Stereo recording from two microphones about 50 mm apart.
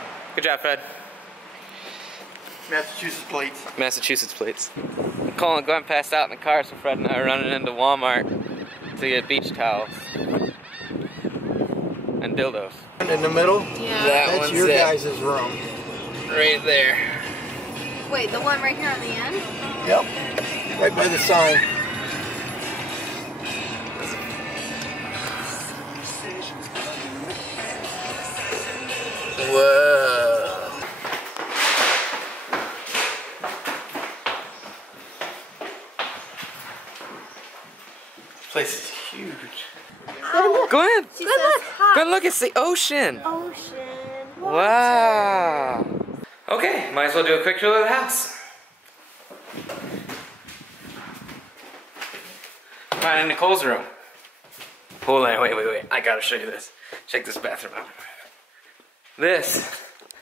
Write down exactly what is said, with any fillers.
Good job, Fred. Massachusetts plates. Massachusetts plates. Nicole and Gwen passed out in the car, so Fred and I are running into Walmart to get beach towels. And dildos. In the middle? Yeah. That That's one's your it. guys' room. Right there. Wait, the one right here on the end? Yep. Right by the sign. Whoa. This place is huge. Oh, go ahead. She Go ahead. Go look, it's the ocean. Ocean. Water. Wow. Okay, might as well do a quick tour of the house. Mine and Nicole's room. Hold on, wait, wait, wait. I gotta show you this. Check this bathroom out. This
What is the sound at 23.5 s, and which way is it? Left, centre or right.
Music, left.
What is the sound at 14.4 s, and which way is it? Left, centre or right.
Speech, centre.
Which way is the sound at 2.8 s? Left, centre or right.
Centre.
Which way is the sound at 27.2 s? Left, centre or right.
Left.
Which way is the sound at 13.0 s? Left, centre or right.
Left.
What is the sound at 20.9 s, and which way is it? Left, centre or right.
Speech, left.